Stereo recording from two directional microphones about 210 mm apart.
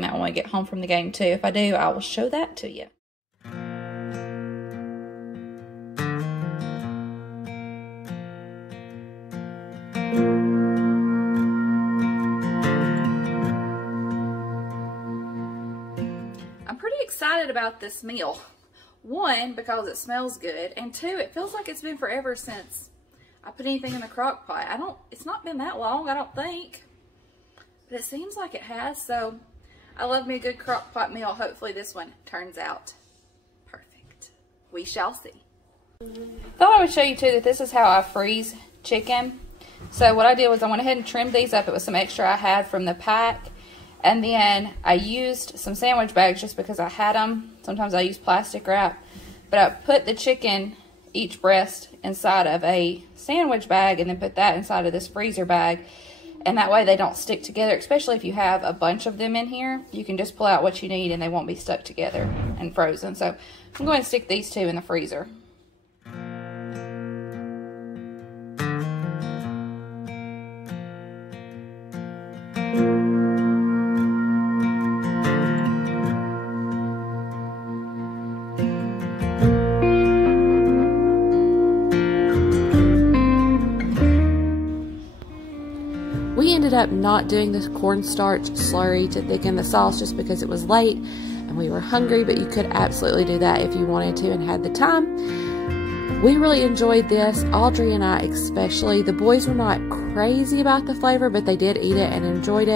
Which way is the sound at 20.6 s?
10° left (ahead or behind).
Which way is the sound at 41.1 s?
Centre (ahead or behind).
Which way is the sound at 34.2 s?
10° left (ahead or behind).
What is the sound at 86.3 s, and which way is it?
Speech, 20° left (ahead or behind).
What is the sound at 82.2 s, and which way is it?
Music, centre (ahead or behind).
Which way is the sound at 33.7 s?
10° left (ahead or behind).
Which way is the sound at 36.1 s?
5° left (ahead or behind).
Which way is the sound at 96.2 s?
20° left (ahead or behind).